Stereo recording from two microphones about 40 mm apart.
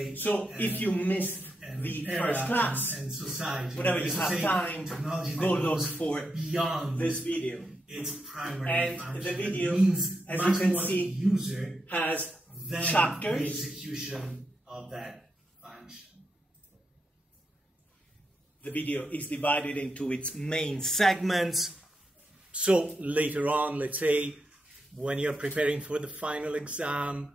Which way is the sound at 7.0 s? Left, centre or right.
Left.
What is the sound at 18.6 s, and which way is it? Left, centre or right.
A man's voice, left.